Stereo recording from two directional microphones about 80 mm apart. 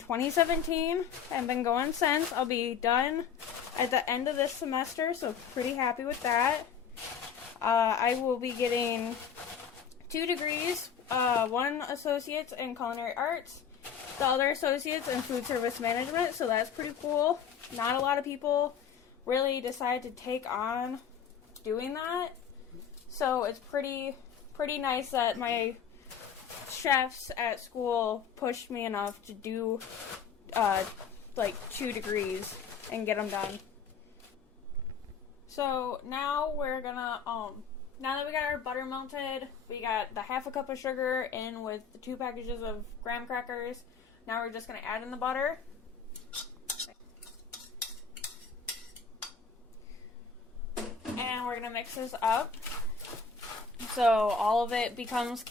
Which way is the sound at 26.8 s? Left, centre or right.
Left.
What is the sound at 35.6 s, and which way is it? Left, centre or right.
A woman's voice, left.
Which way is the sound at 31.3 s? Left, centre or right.
Left.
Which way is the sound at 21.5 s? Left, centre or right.
Left.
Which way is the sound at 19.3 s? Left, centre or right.
Left.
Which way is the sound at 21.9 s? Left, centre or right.
Left.